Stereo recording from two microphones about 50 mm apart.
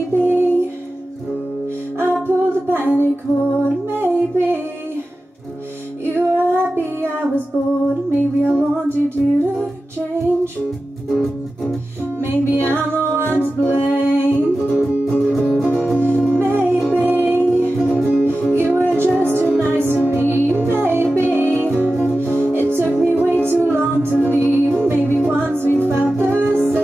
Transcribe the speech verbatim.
Maybe I pulled the panic cord. Maybe you were happy I was bored. Maybe I wanted you to change. Maybe I'm the one to blame. Maybe you were just too nice to me. Maybe it took me way too long to leave. Maybe once we found the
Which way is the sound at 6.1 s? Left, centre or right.
Right.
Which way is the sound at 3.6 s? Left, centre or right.
Right.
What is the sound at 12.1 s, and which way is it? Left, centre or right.
Music, right.